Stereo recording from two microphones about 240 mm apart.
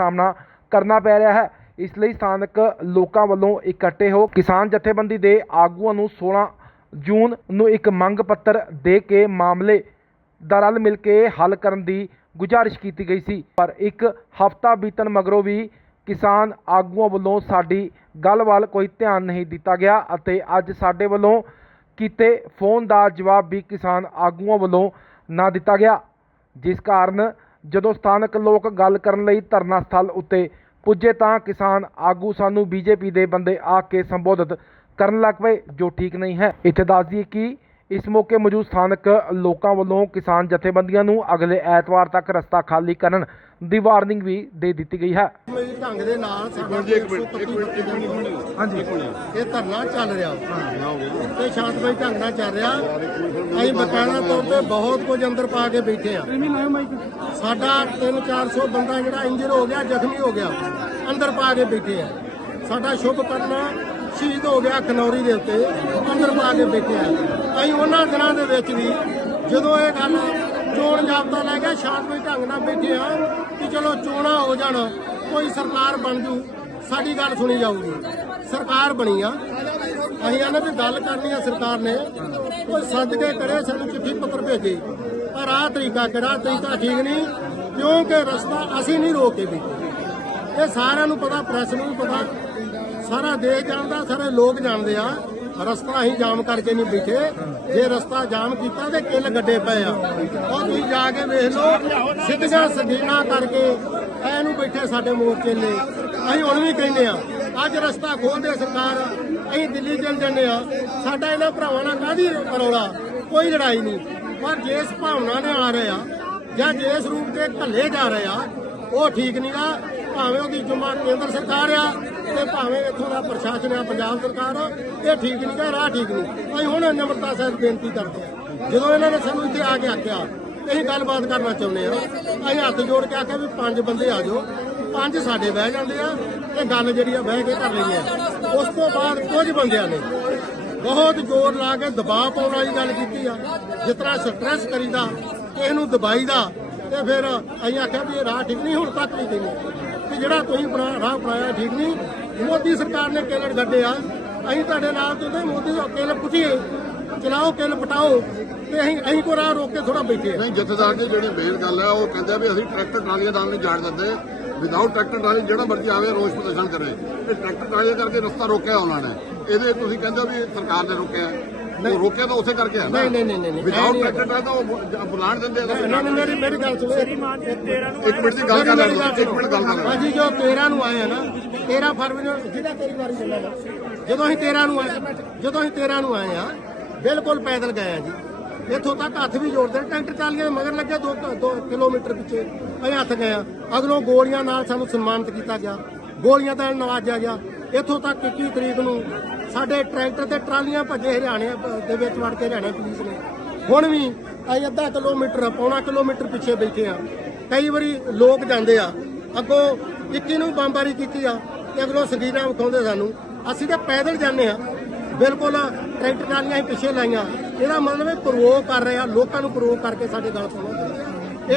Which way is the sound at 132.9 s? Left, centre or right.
Centre.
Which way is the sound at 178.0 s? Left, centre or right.
Centre.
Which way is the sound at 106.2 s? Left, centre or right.
Centre.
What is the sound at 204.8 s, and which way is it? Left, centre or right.
A man's voice, centre.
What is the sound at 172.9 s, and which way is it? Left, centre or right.
Speech, centre.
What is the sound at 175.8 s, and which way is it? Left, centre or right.
Speech, centre.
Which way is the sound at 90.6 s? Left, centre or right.
Centre.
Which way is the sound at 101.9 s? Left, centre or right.
Right.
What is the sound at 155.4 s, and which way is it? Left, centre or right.
Speech, centre.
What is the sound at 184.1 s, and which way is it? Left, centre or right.
Speech, centre.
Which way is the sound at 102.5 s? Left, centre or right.
Centre.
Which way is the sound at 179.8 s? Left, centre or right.
Centre.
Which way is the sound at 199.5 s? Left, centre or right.
Centre.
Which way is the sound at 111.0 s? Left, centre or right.
Centre.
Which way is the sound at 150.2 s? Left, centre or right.
Centre.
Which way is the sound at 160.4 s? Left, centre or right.
Centre.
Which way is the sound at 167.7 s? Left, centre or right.
Centre.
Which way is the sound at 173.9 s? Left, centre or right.
Centre.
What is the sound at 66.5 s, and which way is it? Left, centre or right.
Speech, centre.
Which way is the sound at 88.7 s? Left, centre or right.
Centre.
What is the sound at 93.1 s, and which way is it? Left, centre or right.
A man's voice, centre.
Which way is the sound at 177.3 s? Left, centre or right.
Centre.